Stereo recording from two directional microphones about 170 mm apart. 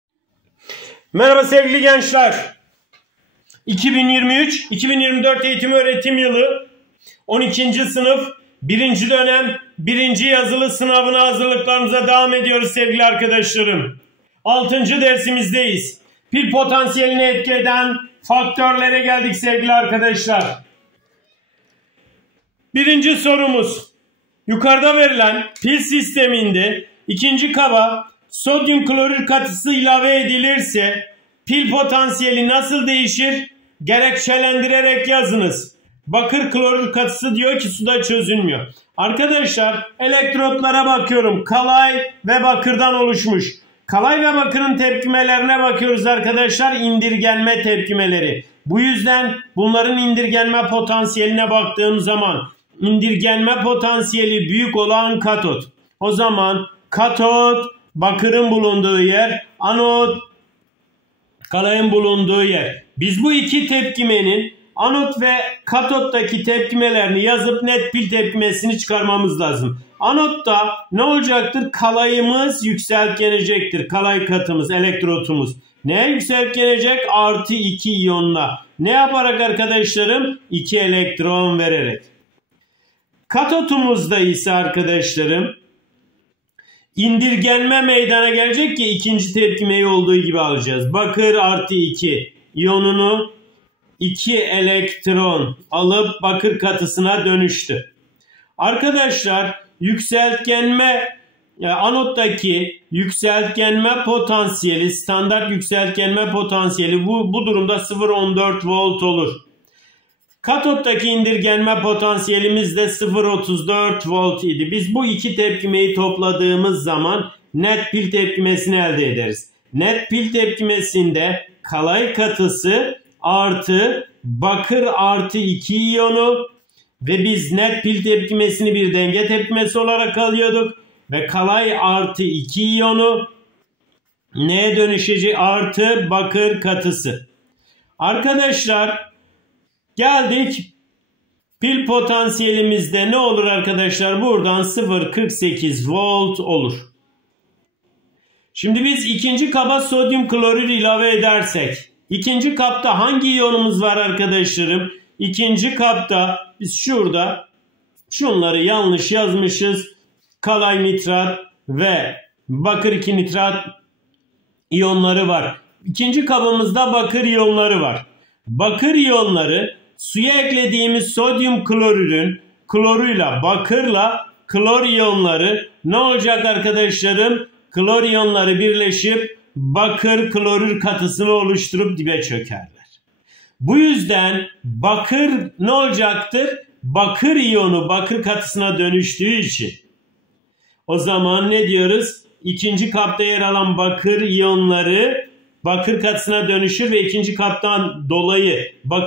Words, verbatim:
Merhaba sevgili gençler. iki bin yirmi üç iki bin yirmi dört eğitim öğretim yılı on ikinci sınıf birinci dönem birinci yazılı sınavına hazırlıklarımıza devam ediyoruz sevgili arkadaşlarım. altıncı dersimizdeyiz. Pil potansiyelini etki eden faktörlere geldik sevgili arkadaşlar. Birinci sorumuz. Yukarıda verilen pil sisteminde ikinci kaba sodyum klorür katısı ilave edilirse pil potansiyeli nasıl değişir? Gerekçelendirerek yazınız. Bakır klorür katısı diyor ki suda çözülmüyor. Arkadaşlar elektrotlara bakıyorum. Kalay ve bakırdan oluşmuş. Kalay ve bakırın tepkimelerine bakıyoruz arkadaşlar. İndirgenme tepkimeleri. Bu yüzden bunların indirgenme potansiyeline baktığım zaman indirgenme potansiyeli büyük olan katot. O zaman katot bakırın bulunduğu yer, anot kalayın bulunduğu yer. Biz bu iki tepkimenin anot ve katottaki tepkimelerini yazıp net pil tepkimesini çıkarmamız lazım. Anotta ne olacaktır? Kalayımız yükseltgenecektir. Kalay katımız, elektrotumuz. Neye yükseltgenecek? Artı iki iyonla. Ne yaparak arkadaşlarım? iki elektron vererek. Katotumuzda ise arkadaşlarım indirgenme meydana gelecek ki ikinci tepkimeyi olduğu gibi alacağız. Bakır artı iki iyonunu iki elektron alıp bakır katısına dönüştü. Arkadaşlar yükseltgenme yani anottaki yükseltgenme potansiyeli, standart yükseltgenme potansiyeli bu, bu durumda sıfır virgül on dört volt olur. Katottaki indirgenme potansiyelimiz de sıfır virgül otuz dört volt idi. Biz bu iki tepkimeyi topladığımız zaman net pil tepkimesini elde ederiz. Net pil tepkimesinde kalay katısı artı bakır artı iki iyonu ve biz net pil tepkimesini bir denge tepkimesi olarak alıyorduk. Ve kalay artı iki iyonu neye dönüşecek? Artı bakır katısı. Arkadaşlar geldik pil potansiyelimizde ne olur arkadaşlar? Buradan sıfır virgül kırk sekiz volt olur. Şimdi biz ikinci kaba sodyum klorür ilave edersek ikinci kapta hangi iyonumuz var arkadaşlarım? İkinci kapta biz şurada şunları yanlış yazmışız. Kalay nitrat ve bakır iki nitrat iyonları var. İkinci kabımızda bakır iyonları var. Bakır iyonları suya eklediğimiz sodyum klorürün kloruyla bakırla klor iyonları ne olacak arkadaşlarım? Klor iyonları birleşip bakır klorür katısını oluşturup dibe çökerler. Bu yüzden bakır ne olacaktır? Bakır iyonu bakır katısına dönüştüğü için. O zaman ne diyoruz? İkinci kapta yer alan bakır iyonları bakır katısına dönüşür ve ikinci kaptan dolayı bakır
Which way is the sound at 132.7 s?
30° right (ahead or behind).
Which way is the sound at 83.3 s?
30° right (ahead or behind).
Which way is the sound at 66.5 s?
25° right (ahead or behind).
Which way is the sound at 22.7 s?
40° right (ahead or behind).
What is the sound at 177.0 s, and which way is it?
Speech, 30° right (ahead or behind).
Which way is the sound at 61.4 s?
35° right (ahead or behind).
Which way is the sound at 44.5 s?
25° right (ahead or behind).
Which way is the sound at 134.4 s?
30° right (ahead or behind).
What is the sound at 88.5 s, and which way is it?
A man's voice, 30° right (ahead or behind).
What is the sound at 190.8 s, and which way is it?
Speech, 35° right (ahead or behind).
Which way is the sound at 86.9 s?
30° right (ahead or behind).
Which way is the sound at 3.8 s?
Centre (ahead or behind).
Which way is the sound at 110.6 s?
30° right (ahead or behind).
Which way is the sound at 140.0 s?
35° right (ahead or behind).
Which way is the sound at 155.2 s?
35° right (ahead or behind).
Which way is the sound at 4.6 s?
35° right (ahead or behind).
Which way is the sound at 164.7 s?
30° right (ahead or behind).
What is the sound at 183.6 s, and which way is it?
Speech, 35° right (ahead or behind).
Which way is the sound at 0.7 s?
25° right (ahead or behind).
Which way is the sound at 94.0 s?
30° right (ahead or behind).